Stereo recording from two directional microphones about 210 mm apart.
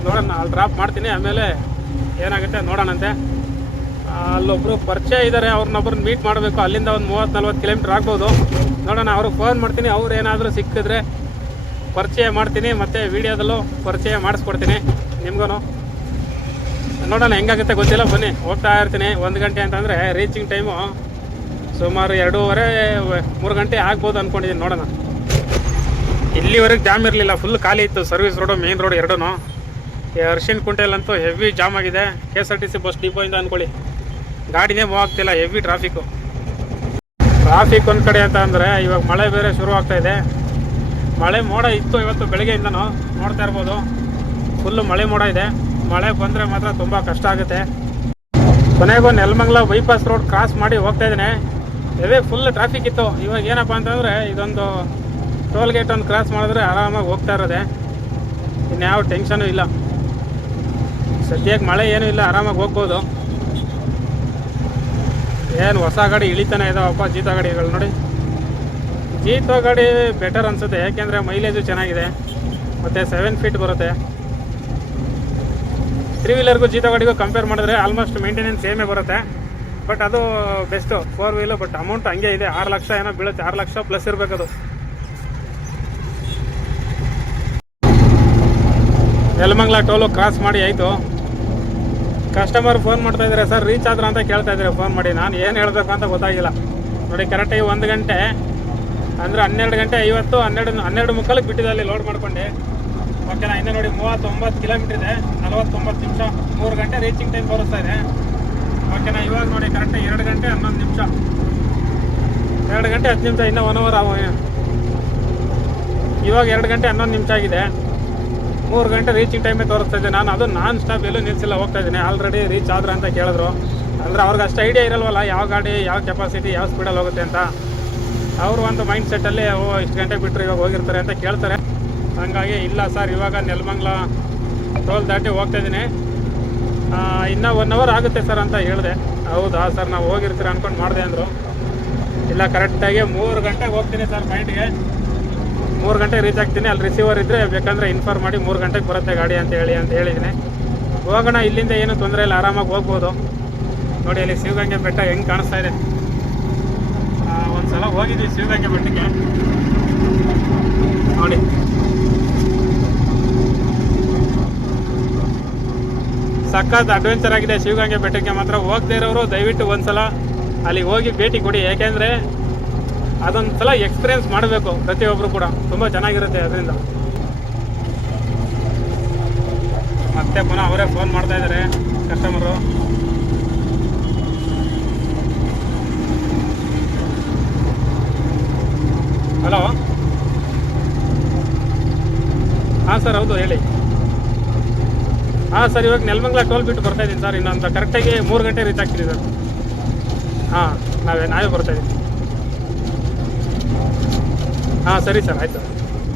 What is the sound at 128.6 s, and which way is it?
Speech, centre (ahead or behind).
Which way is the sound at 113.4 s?
20° left (ahead or behind).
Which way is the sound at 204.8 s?
Centre (ahead or behind).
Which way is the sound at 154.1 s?
5° right (ahead or behind).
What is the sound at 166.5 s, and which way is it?
Speech, centre (ahead or behind).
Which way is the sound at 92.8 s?
20° left (ahead or behind).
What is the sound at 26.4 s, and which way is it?
Speech, 5° left (ahead or behind).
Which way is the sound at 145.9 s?
5° left (ahead or behind).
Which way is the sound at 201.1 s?
Centre (ahead or behind).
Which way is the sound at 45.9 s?
Centre (ahead or behind).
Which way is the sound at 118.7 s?
15° left (ahead or behind).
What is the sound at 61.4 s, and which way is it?
Speech, centre (ahead or behind).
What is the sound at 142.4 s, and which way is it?
Speech, 5° left (ahead or behind).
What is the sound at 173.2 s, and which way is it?
Speech, 5° left (ahead or behind).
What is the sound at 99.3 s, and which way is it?
Speech, 5° left (ahead or behind).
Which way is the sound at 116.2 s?
5° left (ahead or behind).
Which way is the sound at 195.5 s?
Centre (ahead or behind).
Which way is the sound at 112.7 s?
Centre (ahead or behind).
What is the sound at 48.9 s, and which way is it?
Speech, 5° left (ahead or behind).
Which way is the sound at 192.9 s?
Centre (ahead or behind).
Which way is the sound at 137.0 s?
Centre (ahead or behind).